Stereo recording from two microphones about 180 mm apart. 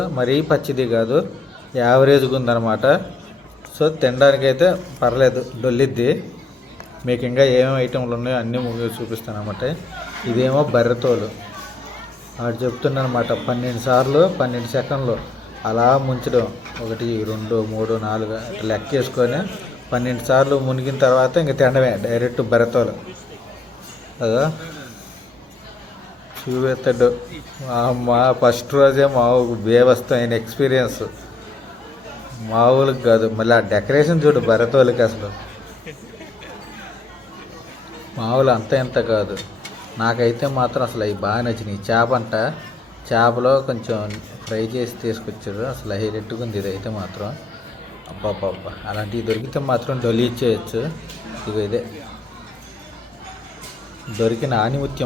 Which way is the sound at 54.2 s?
5° right (ahead or behind).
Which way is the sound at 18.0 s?
5° right (ahead or behind).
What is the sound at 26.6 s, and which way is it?
Speech, centre (ahead or behind).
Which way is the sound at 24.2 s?
5° right (ahead or behind).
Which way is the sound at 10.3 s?
5° right (ahead or behind).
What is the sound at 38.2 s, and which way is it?
A man's voice, centre (ahead or behind).